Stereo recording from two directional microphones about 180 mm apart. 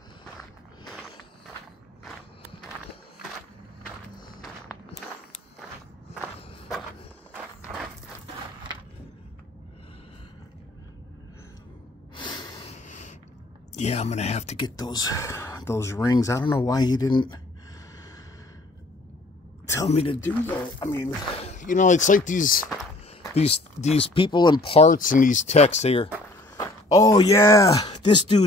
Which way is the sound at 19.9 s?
30° left (ahead or behind).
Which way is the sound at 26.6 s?
15° left (ahead or behind).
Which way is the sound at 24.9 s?
50° left (ahead or behind).